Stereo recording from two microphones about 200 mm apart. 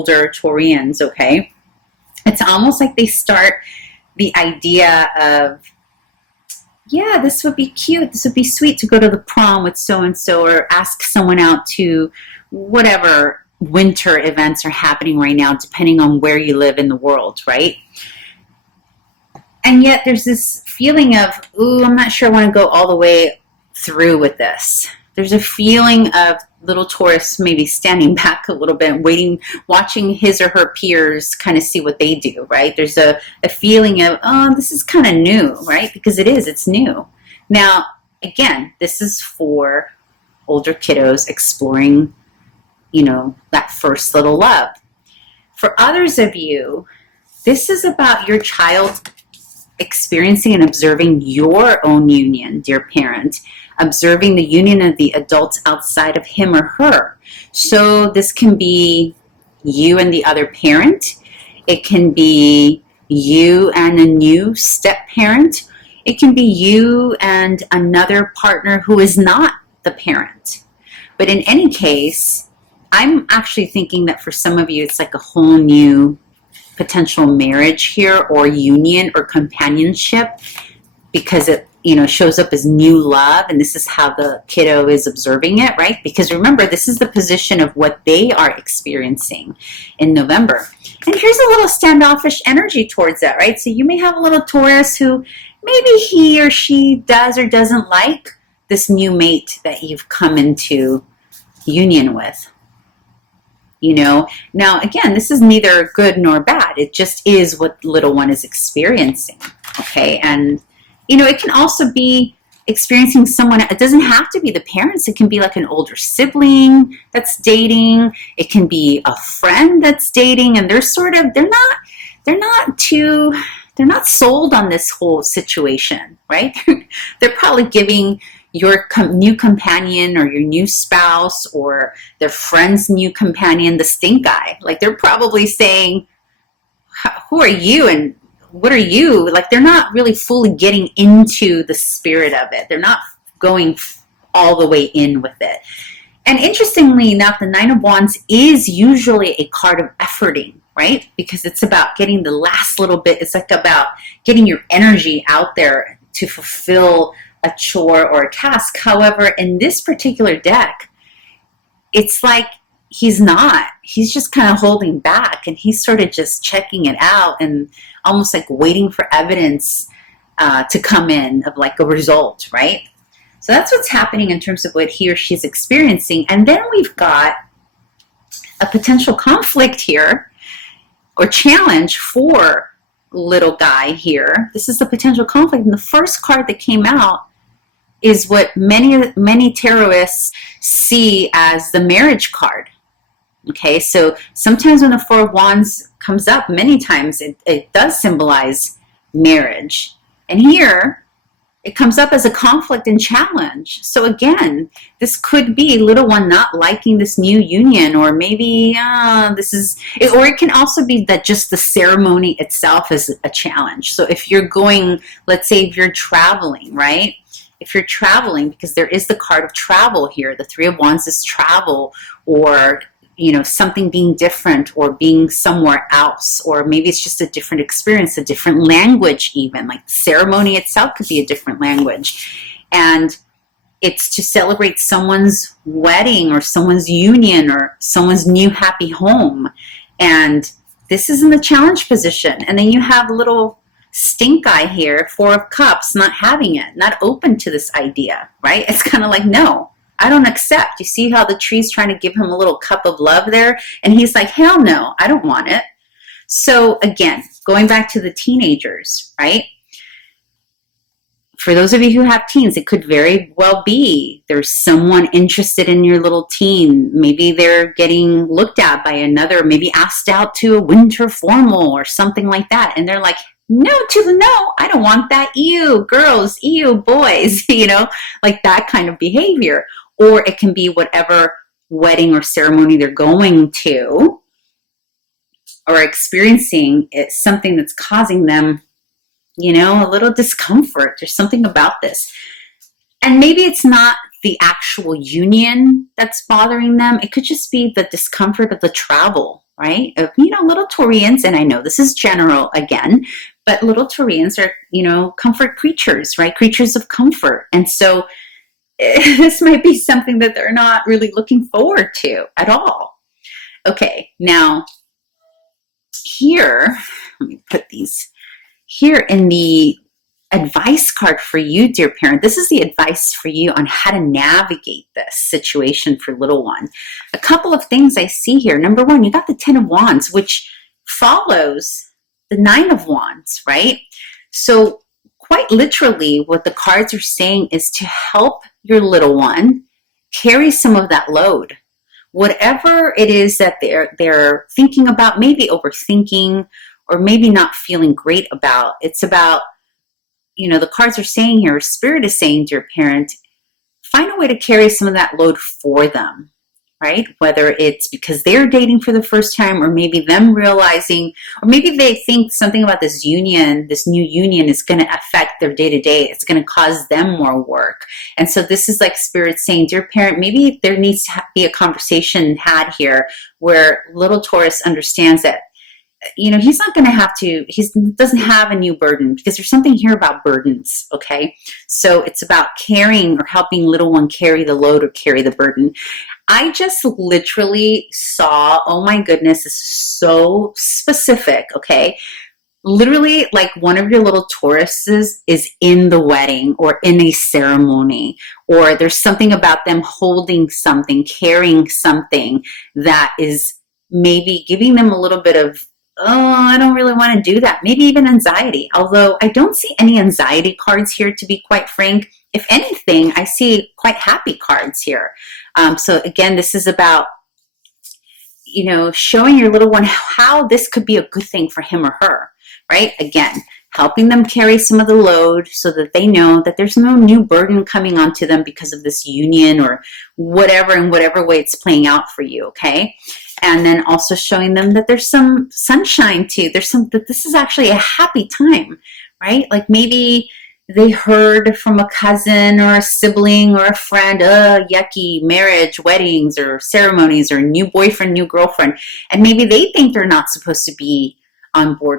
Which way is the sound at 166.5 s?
55° left (ahead or behind).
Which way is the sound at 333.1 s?
50° left (ahead or behind).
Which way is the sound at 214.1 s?
55° left (ahead or behind).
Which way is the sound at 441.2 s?
45° left (ahead or behind).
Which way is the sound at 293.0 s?
50° left (ahead or behind).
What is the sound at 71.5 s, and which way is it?
Speech, 55° left (ahead or behind).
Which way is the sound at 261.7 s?
55° left (ahead or behind).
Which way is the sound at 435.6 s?
55° left (ahead or behind).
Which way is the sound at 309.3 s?
50° left (ahead or behind).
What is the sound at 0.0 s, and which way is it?
Speech, 50° left (ahead or behind).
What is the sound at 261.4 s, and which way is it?
Speech, 50° left (ahead or behind).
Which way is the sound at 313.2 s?
50° left (ahead or behind).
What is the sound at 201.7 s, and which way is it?
A woman's voice, 50° left (ahead or behind).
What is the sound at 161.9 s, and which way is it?
Speech, 50° left (ahead or behind).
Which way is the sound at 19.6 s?
50° left (ahead or behind).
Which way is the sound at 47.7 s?
55° left (ahead or behind).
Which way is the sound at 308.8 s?
55° left (ahead or behind).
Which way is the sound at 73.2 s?
55° left (ahead or behind).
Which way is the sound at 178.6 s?
50° left (ahead or behind).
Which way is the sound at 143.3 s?
50° left (ahead or behind).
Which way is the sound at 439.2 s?
55° left (ahead or behind).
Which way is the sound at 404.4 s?
50° left (ahead or behind).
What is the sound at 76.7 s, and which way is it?
Speech, 50° left (ahead or behind).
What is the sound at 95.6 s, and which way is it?
Speech, 55° left (ahead or behind).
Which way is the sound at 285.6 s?
50° left (ahead or behind).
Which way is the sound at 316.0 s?
50° left (ahead or behind).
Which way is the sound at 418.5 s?
55° left (ahead or behind).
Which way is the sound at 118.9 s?
50° left (ahead or behind).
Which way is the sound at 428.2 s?
55° left (ahead or behind).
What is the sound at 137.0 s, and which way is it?
Speech, 55° left (ahead or behind).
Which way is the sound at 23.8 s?
55° left (ahead or behind).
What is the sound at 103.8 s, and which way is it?
Speech, 55° left (ahead or behind).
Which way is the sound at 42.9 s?
50° left (ahead or behind).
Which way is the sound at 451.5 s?
55° left (ahead or behind).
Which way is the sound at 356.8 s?
55° left (ahead or behind).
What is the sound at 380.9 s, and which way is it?
Speech, 50° left (ahead or behind).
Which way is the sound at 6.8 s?
50° left (ahead or behind).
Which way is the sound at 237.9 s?
50° left (ahead or behind).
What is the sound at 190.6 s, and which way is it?
A woman's voice, 55° left (ahead or behind).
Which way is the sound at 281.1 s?
45° left (ahead or behind).